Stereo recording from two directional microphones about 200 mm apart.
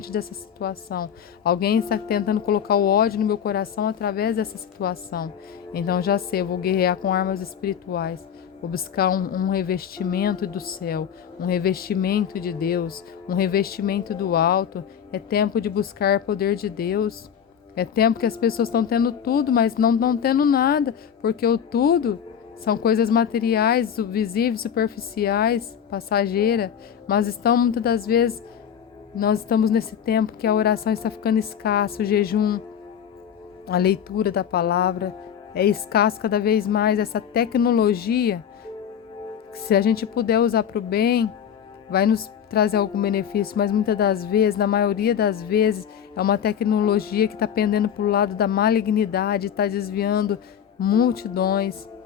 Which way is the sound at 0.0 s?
50° left (ahead or behind).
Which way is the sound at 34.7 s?
50° left (ahead or behind).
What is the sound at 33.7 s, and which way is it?
Speech, 50° left (ahead or behind).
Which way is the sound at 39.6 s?
50° left (ahead or behind).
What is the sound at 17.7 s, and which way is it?
Speech, 50° left (ahead or behind).